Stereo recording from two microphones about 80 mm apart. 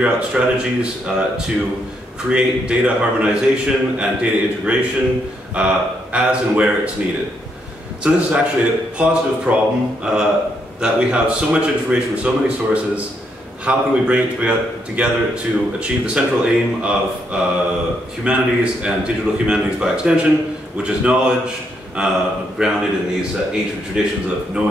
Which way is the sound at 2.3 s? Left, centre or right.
Centre.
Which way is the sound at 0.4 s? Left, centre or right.
Centre.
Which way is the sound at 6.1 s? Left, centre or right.
Centre.